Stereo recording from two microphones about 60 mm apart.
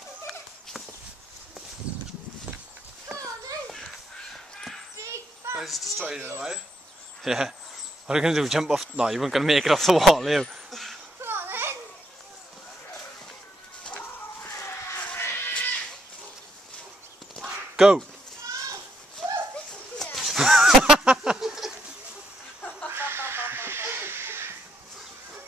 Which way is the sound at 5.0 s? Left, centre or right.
Right.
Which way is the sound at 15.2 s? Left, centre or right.
Left.